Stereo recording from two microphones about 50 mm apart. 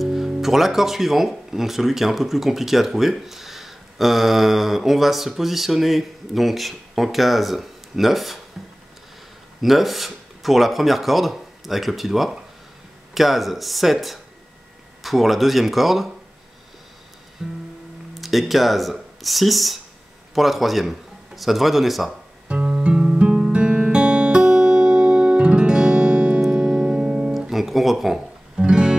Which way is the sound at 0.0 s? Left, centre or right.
Centre.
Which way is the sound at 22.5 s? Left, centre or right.
Centre.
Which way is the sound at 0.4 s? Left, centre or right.
Centre.